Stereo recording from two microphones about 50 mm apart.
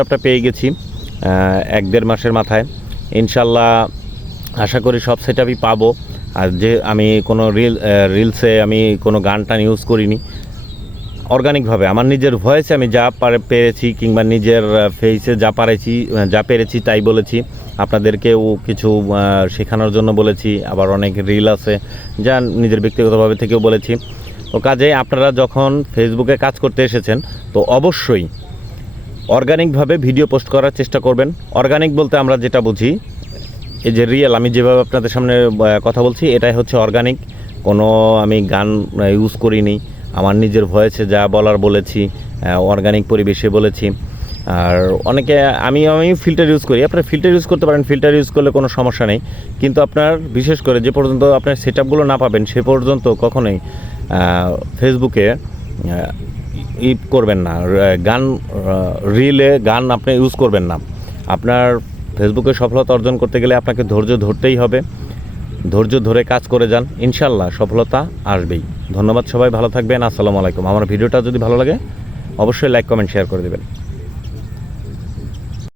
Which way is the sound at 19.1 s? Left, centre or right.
Right.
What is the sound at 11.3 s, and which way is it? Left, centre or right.
Speech, right.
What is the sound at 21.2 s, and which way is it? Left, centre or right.
Speech, right.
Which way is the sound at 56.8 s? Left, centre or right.
Right.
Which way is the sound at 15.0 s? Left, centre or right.
Right.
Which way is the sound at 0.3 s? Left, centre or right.
Right.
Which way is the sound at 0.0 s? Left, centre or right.
Right.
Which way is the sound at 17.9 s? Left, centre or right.
Right.